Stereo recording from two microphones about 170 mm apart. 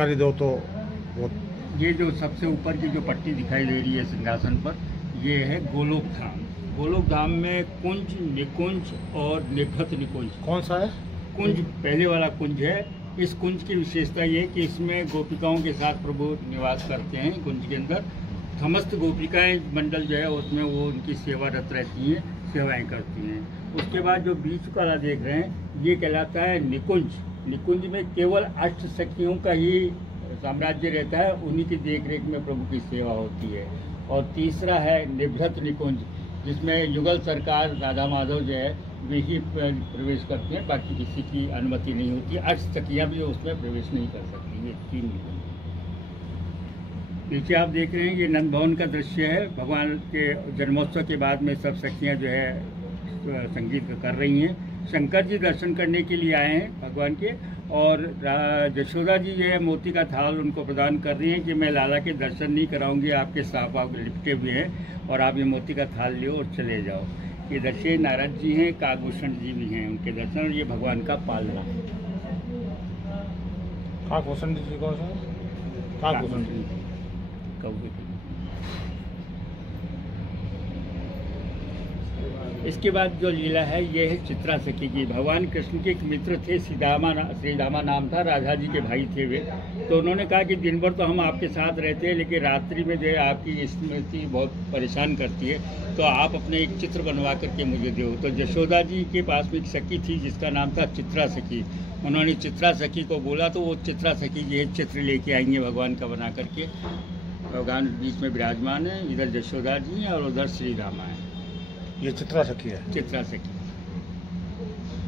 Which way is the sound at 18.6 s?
60° right (ahead or behind).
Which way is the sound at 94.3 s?
50° right (ahead or behind).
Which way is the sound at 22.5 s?
85° right.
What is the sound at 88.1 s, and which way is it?
A man's voice, 55° right (ahead or behind).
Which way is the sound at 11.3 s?
50° right (ahead or behind).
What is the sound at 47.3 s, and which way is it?
A man's voice, 80° right.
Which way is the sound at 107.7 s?
25° right (ahead or behind).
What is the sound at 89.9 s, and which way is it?
A man's voice, 70° right (ahead or behind).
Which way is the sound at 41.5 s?
45° right (ahead or behind).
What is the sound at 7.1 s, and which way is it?
A man's voice, 45° right (ahead or behind).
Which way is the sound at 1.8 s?
70° right (ahead or behind).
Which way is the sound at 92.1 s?
70° right (ahead or behind).